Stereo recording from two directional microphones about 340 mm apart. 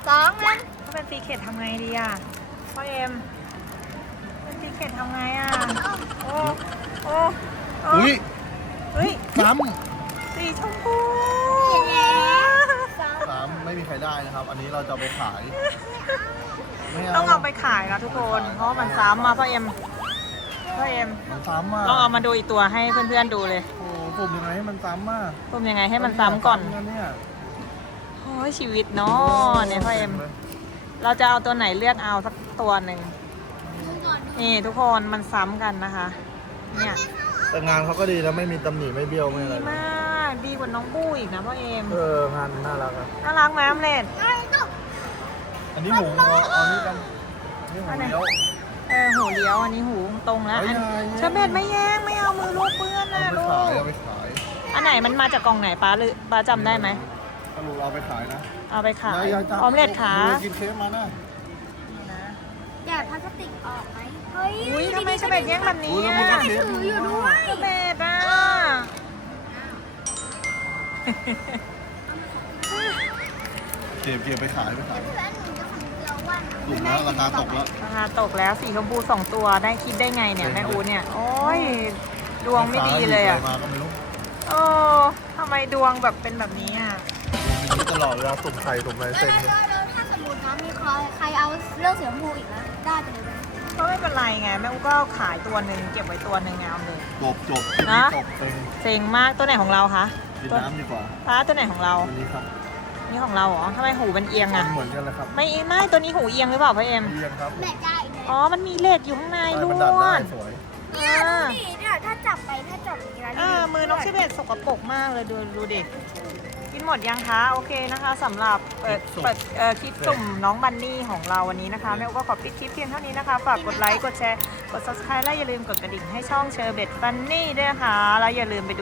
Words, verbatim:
สองนะถ้าเป็นซีเคททำไงดีอ่ะพ่อเอ็มเป็นซีเคททำไงอ่ะโอ้โอ้เฮ้ยเฮ้ยซ้ำสีชมพูซ้ำไม่มีใครได้นะครับอันนี้เราจะไปขายต้องเอาไปขายนะทุกคนเพราะมันซ้ำมาพ่อเอ็มพ่อเอ็มมันซ้ำอ่ะต้องเอามาดูอีกตัวให้เพื่อนๆดูเลยโอ้ปุ่มยังไงให้มันซ้ำอ่ะปุ่มยังไงให้มันซ้ำก่อนโอ้ยชีวิตเนาะเนี่ยพ่อเอ็มเราจะเอาตัวไหนเลือกเอาสักตัวหนึ่งนี่ทุกคนมันซ้ำกันนะคะเนี่ยแต่งานเขาก็ดีแล้วไม่มีตำหนิไม่เบี้ยวไม่อะไรดีมากดีกว่าน้องบู้อีกนะพ่อเอ็มเอองานน่ารักอ่ะน่ารักไหมอำเล็ดอันนี้หูเอานี่กันนี่หูเลี้ยวเออหูเลี้ยวอันนี้หูตรงแล้วเชอร์เบตไม่แย่งไม่เอามือลูกเปื้อนนะลูกเอาไปขายอันไหนมันมาจากกล่องไหนป้าหรือป้าจำได้ไหมถ้าลูกเอาไปขายนะเอาไปขายออมเล็ตขากินเค้กมานะแกะพลาสติกออกไหมเฮ้ยอุ้ยทำไมเชอร์เบตแย่งแบบนี้อ่ะถืออยู่ด้วยเชอร์เบตอ่ะเก็บเก็บไปขายไปขายถูกแล้วราคาตกแล้วราคาตกแล้วสีชมพูสองตัวได้คิดได้ไงเนี่ยแม่อูเนี่ยโอ้ยดวงไม่ดีเลยอ่ะโอ้ทำไมดวงแบบเป็นแบบนี้อ่ะตลอดเวลาสุ่มไข่สุ่มอะไรเซ็งถ้าสมมตินะมีใครใครเอาเรื่องสีชมพูอีกนะได้ไปเลยก็ไม่เป็นไรไงแม่อูก็ขายตัวหนึ่งเก็บไว้ตัวหนึ่งเอาเลยจบจบนะเซ็งมากตัวไหนของเราคะกินน้ำดีกว่าป้าตัวไหนของเรานี่ครับนี่ของเราเหรอทำไมหูมันเอียงอ่ะเหมือนกันเลยครับไม่ไม่ตัวนี้หูเอียงหรือเปล่าพ่อเอ็มเอียงครับแบกได้อ๋อมันมีเลดอยู่ข้างในล้วนเนี่ยเนี่ยถ้าจับไปถ้าจับอย่างนี้นะมือน้องเชเบตสกปรกมากเลยดูดูดิกินหมดยังคะโอเคนะคะสำหรับเปิดเปิดคลิปสุ่มน้องบันนี่ของเราวันนี้นะคะแม่ก็ขอปิดคลิปเพียงเท่านี้นะคะฝากกดไลค์กดแชร์กด ซับสไครบ์ และอย่าลืมกดกระดิ่งให้ช่องเชอร์เบตบันนี่ด้วยค่ะแล้วอย่าลืมไป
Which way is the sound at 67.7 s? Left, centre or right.
Centre.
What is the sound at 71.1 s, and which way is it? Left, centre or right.
Speech, centre.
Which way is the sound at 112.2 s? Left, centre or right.
Centre.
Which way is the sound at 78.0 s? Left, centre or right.
Centre.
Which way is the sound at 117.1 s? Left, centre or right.
Centre.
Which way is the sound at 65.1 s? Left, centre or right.
Centre.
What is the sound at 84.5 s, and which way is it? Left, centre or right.
Speech, centre.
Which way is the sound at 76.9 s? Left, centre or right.
Left.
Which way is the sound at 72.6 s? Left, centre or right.
Centre.